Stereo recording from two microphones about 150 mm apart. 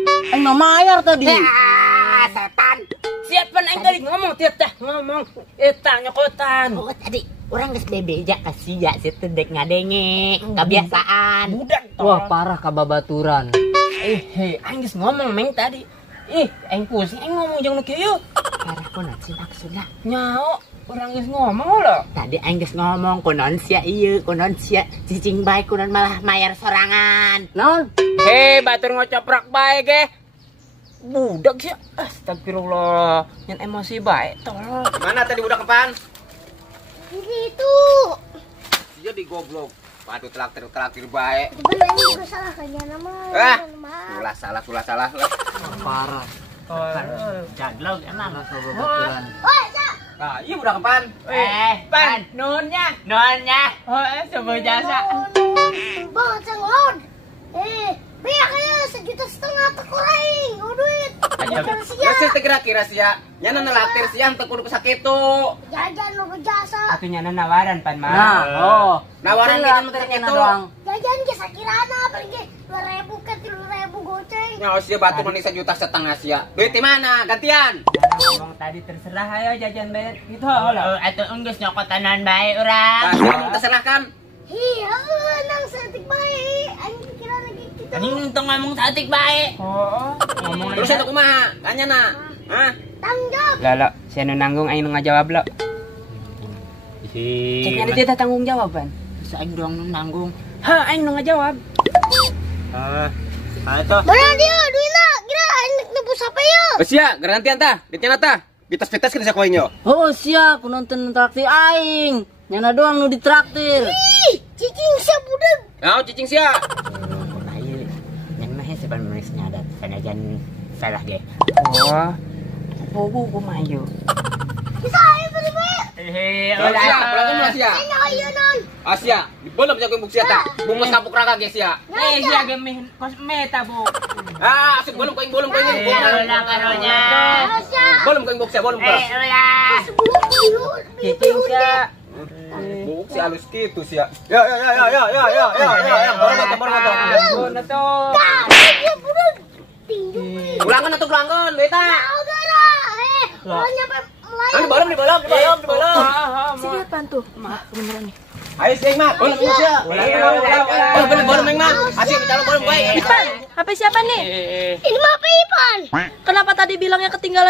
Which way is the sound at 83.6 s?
15° right (ahead or behind).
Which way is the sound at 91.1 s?
20° right (ahead or behind).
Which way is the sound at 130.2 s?
Centre (ahead or behind).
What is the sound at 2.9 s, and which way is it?
Music, centre (ahead or behind).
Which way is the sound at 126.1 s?
5° left (ahead or behind).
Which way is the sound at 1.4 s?
25° right (ahead or behind).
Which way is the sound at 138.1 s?
15° left (ahead or behind).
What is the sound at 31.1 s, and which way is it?
Speech, 5° right (ahead or behind).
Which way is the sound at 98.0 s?
5° left (ahead or behind).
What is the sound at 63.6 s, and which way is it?
A child's voice, 20° right (ahead or behind).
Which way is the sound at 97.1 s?
20° right (ahead or behind).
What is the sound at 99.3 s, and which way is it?
A man's voice, 25° right (ahead or behind).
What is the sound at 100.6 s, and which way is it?
Speech, 10° left (ahead or behind).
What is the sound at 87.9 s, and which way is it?
Speech, 5° left (ahead or behind).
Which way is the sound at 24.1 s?
20° right (ahead or behind).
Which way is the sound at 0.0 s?
Centre (ahead or behind).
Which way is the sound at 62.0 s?
15° right (ahead or behind).